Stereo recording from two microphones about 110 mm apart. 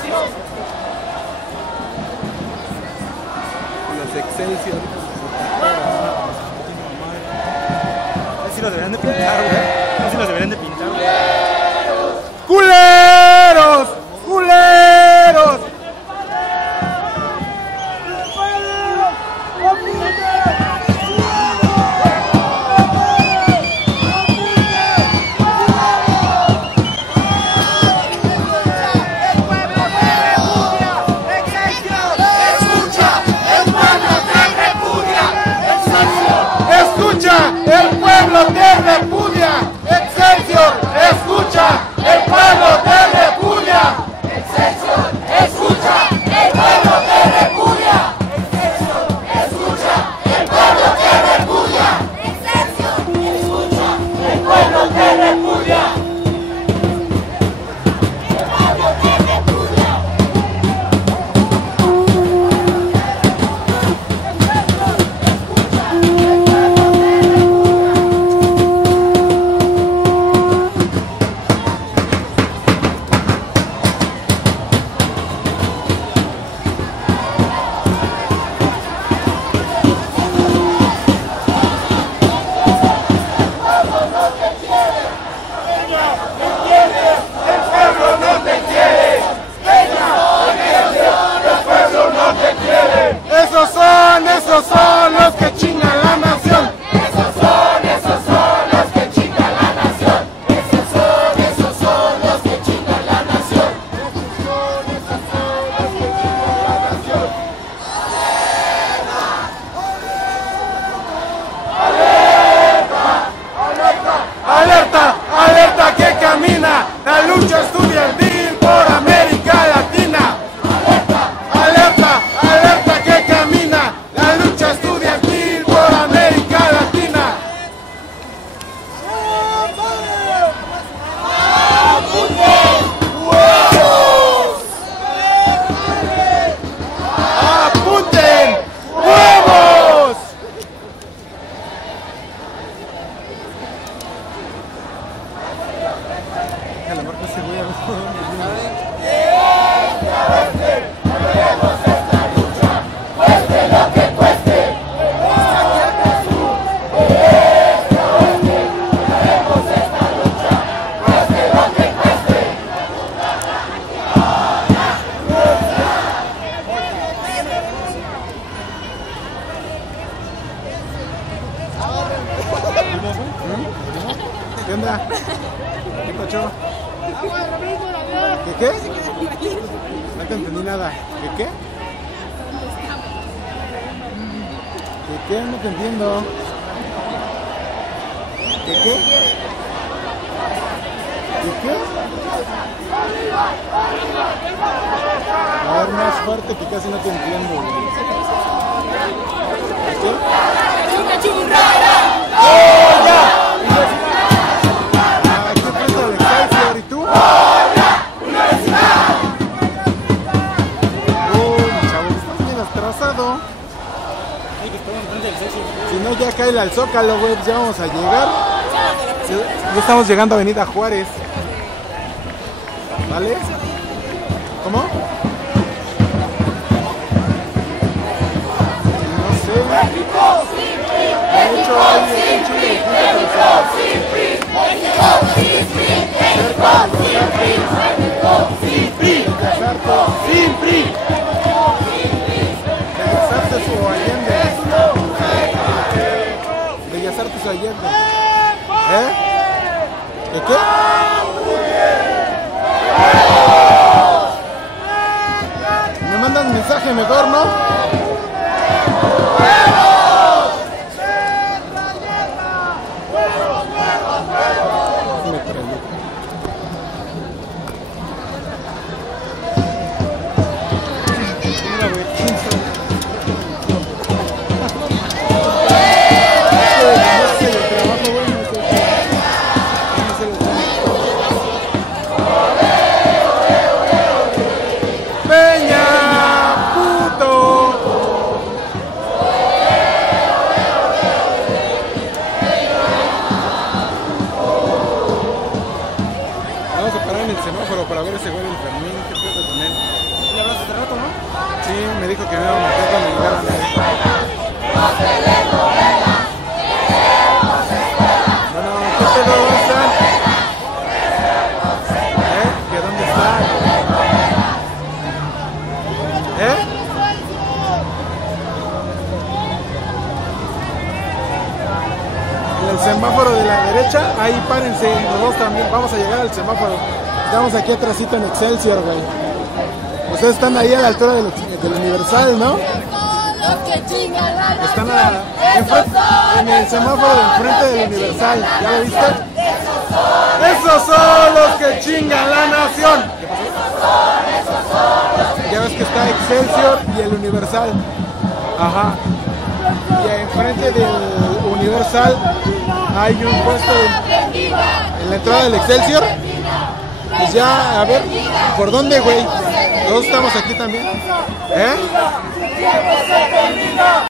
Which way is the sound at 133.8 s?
50° right (ahead or behind).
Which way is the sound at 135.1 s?
70° right (ahead or behind).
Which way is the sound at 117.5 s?
20° right (ahead or behind).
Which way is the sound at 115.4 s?
10° right (ahead or behind).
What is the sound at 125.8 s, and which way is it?
Music, 15° right (ahead or behind).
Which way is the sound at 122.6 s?
15° right (ahead or behind).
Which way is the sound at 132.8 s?
40° right (ahead or behind).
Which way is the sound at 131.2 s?
55° right (ahead or behind).